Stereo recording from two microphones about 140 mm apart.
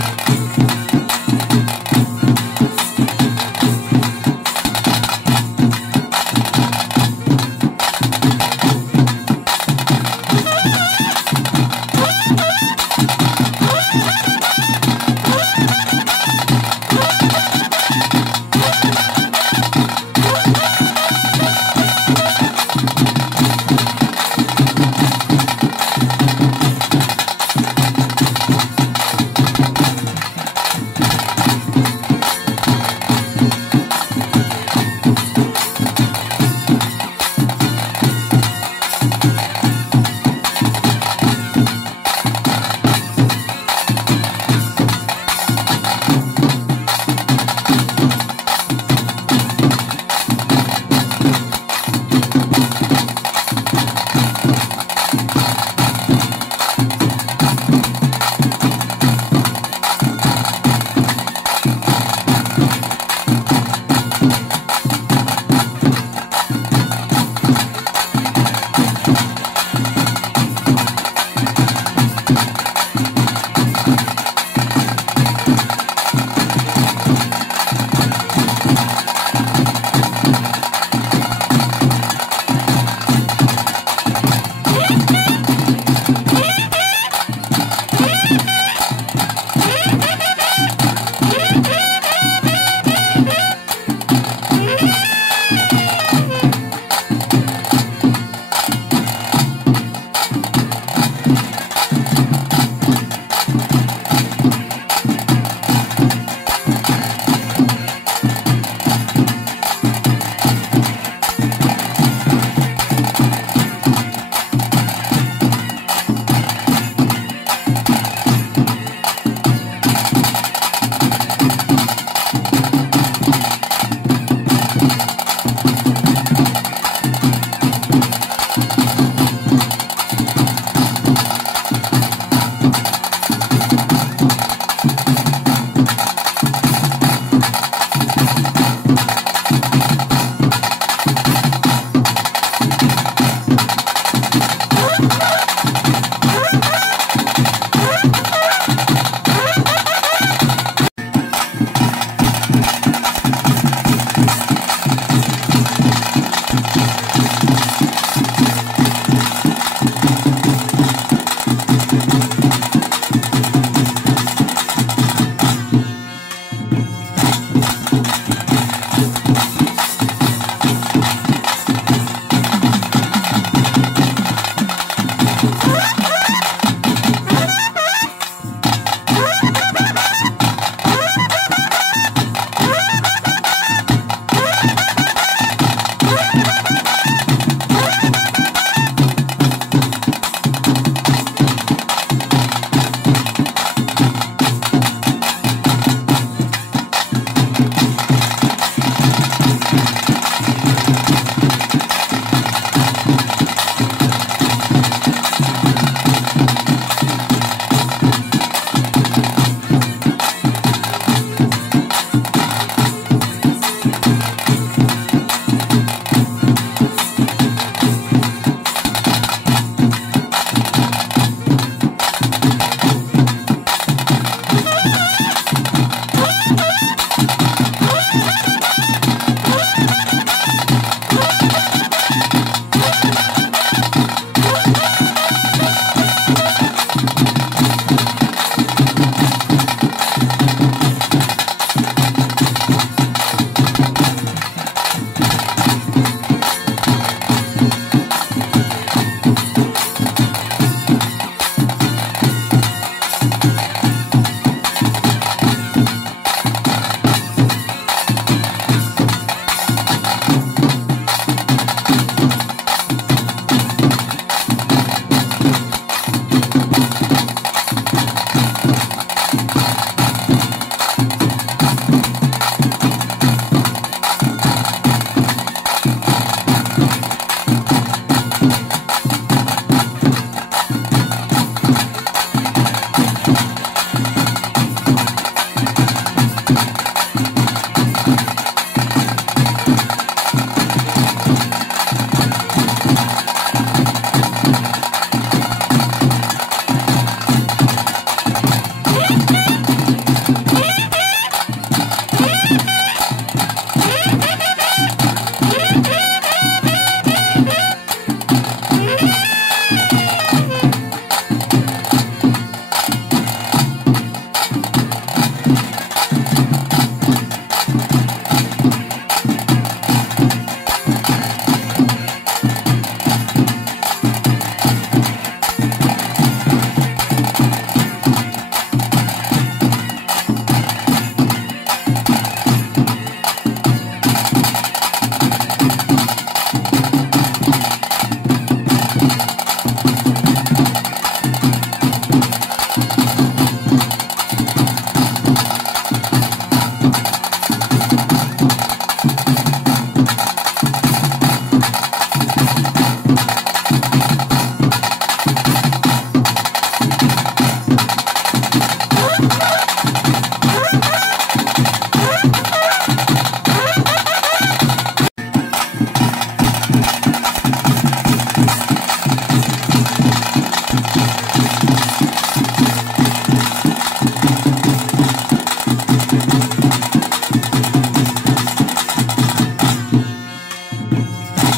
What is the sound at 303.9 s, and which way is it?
Music, 65° left (ahead or behind).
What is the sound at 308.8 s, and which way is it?
Music, 65° left (ahead or behind).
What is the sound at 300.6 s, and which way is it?
Music, 50° left (ahead or behind).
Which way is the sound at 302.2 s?
60° left (ahead or behind).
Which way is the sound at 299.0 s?
45° left (ahead or behind).